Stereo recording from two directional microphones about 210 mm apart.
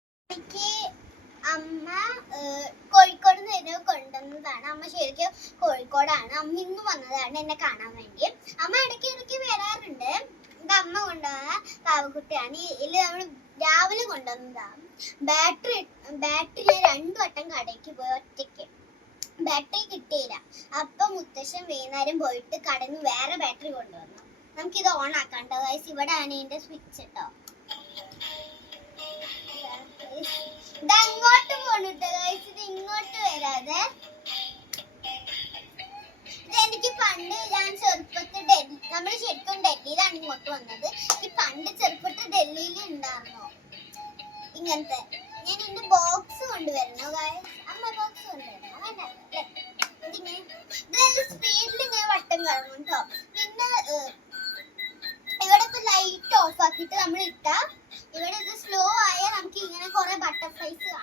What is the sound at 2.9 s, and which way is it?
A child's voice, 15° right (ahead or behind).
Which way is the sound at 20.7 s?
15° right (ahead or behind).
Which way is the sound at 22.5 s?
15° right (ahead or behind).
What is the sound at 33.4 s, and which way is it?
A child's voice, 10° right (ahead or behind).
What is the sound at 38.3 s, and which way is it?
A child's voice, 15° right (ahead or behind).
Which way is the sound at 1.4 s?
15° right (ahead or behind).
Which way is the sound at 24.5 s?
10° right (ahead or behind).